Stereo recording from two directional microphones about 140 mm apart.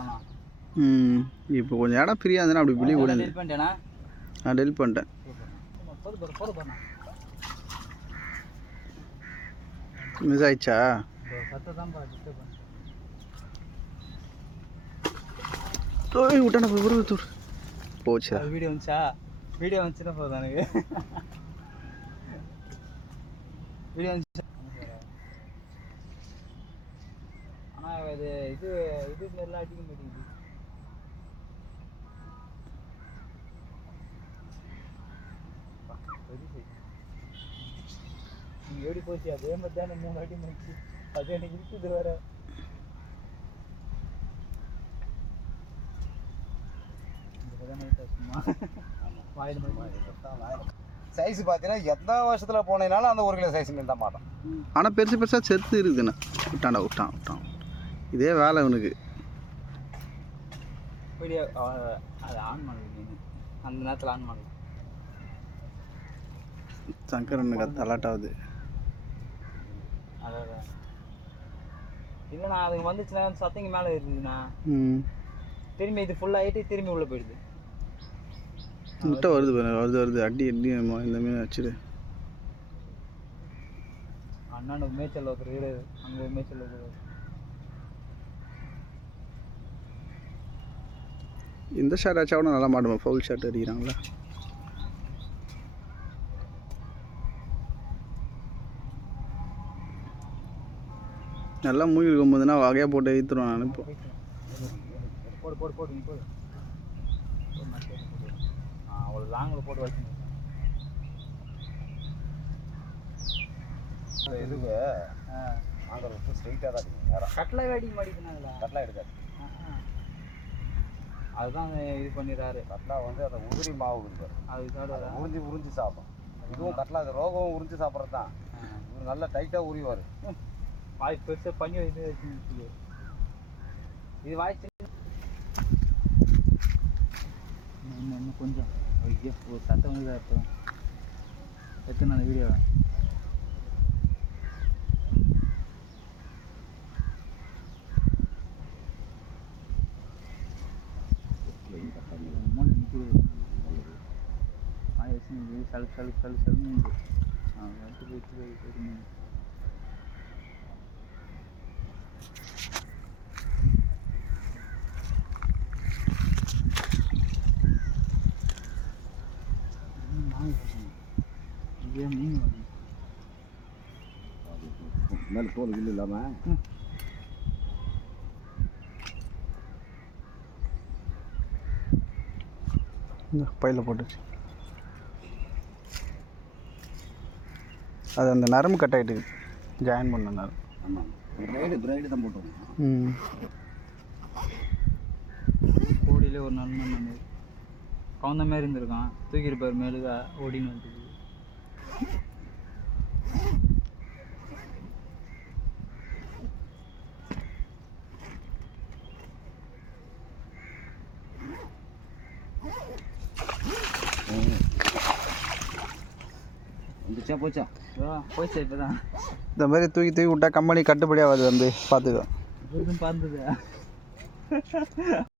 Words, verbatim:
ம் இப்போ கொஞ்சம் இடம் ஃப்ரீயாக இருந்தேன்னா அப்படி வெளியே கூட டெலிட் பண்ணிட்டேனா நான் டெலிட் பண்ணிட்டேன் மிஸ் ஆயிடுச்சா ஓய் விட்டான போய் தூர் போச்சா வீடியோ வந்துச்சா வீடியோ வந்துச்சுன்னா போதும் எனக்கு வீடியோ வந்துச்சு ஆனால் இது இது இது எல்லாம் அடிக்க மாட்டேங்குது நீங்கள் எப்படி போச்சு அதே மாதிரி தானே மூணு அடி முடிச்சு அது எனக்கு இருக்குது வேற சைஸ் பார்த்தீங்கன்னா எந்த வருஷத்தில் போனீங்கனாலும் அந்த ஒரு கிலோ சைஸ் மீன் தான் மாட்டோம் ஆனால் பெருசு பெருசாக செத்து இருக்குதுண்ணா விட்டாண்டா விட்டான் விட்டான் இதே வேலை இவனுக்கு அது ஆன் பண்ணுது அந்த நேரத்தில் ஆன் பண்ணுது சங்கரனுக்கு அது அலர்ட்டாகுது அதான் இல்லைண்ணா அதுங்க வந்துச்சுன்னா சத்தங்க மேலே இருக்குதுண்ணா திரும்பி இது ஃபுல்லாகிட்டு திரும்பி உள்ளே போயிடுது முட்டை வருது வருது வருது அடி அடி இந்த மீன் வச்சுரு அண்ணா மேய்ச்சல் ஒருத்தர் அங்கே மேய்ச்சல் ஒருத்தர் இந்த ஷாட் ஆச்சாவும் நல்லா மாட்டோம் ஃபவுல் ஷாட் அடிக்கிறாங்களா நல்லா மூழ்கி இருக்கும்போதுன்னா வகையாக போட்டு இழுத்துருவேன் நான் இப்போ போடு போடு போடு நீ போடு ஆ அவ்வளோ லாங்கில் போட்டு வச்சுங்க இதுக்கு அங்கே ரொம்ப ஸ்ட்ரைட்டாக தான் அடிக்கும் நேரம் கட்லாக அடிக்க மாட்டேங்குதுங்களா கட்லாக எடுக்காது அதுதான் இது பண்ணிடுறாரு கட்லா வந்து அதை உதிரி மாவு இருக்காரு அது உறிஞ்சி உறிஞ்சி சாப்பிடும் இதுவும் கட்லா அது ரோகம் உறிஞ்சி சாப்பிட்றது தான் இவர் நல்லா டைட்டாக உரிவார் வாய் பெருசாக பண்ணி இது இது வாய்ச்சி இன்னும் இன்னும் கொஞ்சம் ஐயோ ஒரு சத்தம் வந்து இருக்கும் எத்தனை நாள் வீடியோ சளு சளு சளு சளு மேலே தோல் இல்லை இல்லாமல் பையில் போட்டுச்சு அது அந்த நரம்பு கட் ஆகிட்டு ஜாயின் பண்ண நரம்பு ஆமாம் பிரைடு பிரைடு தான் போட்டோம் ம் கோடியிலே ஒரு நன்மை நம்ம கவுந்த மாதிரி இருந்திருக்கான் தூக்கியிருப்பார் மேலுக ஓடின்னு வந்துருக்கு போச்சா போச்சா இப்போதான் இந்த மாதிரி தூக்கி தூக்கி விட்டா கம்பெனி கட்டுப்படியாகாது வந்து பார்த்துக்கோ பார்த்தது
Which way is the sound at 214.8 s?
5° left (ahead or behind).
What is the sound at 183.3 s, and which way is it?
A man's voice, 20° left (ahead or behind).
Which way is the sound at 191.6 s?
55° right (ahead or behind).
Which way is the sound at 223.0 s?
15° left (ahead or behind).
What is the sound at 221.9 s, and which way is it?
Speech, 40° left (ahead or behind).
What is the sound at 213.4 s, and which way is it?
Splash, 15° left (ahead or behind).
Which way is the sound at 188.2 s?
20° left (ahead or behind).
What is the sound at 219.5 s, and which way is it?
Speech, 20° left (ahead or behind).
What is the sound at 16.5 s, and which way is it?
Speech, centre (ahead or behind).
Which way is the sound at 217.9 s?
25° left (ahead or behind).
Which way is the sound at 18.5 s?
85° left.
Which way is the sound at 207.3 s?
70° right (ahead or behind).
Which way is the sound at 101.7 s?
5° left (ahead or behind).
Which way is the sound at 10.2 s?
5° left (ahead or behind).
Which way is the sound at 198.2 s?
20° left (ahead or behind).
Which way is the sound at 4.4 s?
5° left (ahead or behind).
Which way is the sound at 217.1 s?
55° right (ahead or behind).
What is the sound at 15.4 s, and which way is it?
Splash, 10° left (ahead or behind).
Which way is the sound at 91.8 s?
Centre (ahead or behind).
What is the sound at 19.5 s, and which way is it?
Speech, 65° left (ahead or behind).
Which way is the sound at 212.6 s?
65° right (ahead or behind).